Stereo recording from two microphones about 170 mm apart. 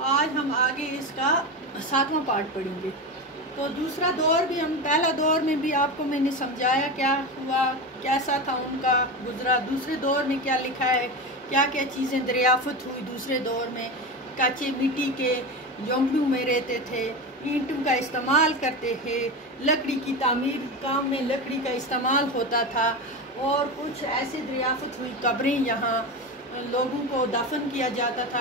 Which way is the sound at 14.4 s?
50° left (ahead or behind).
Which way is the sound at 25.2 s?
50° left (ahead or behind).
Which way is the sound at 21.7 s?
45° left (ahead or behind).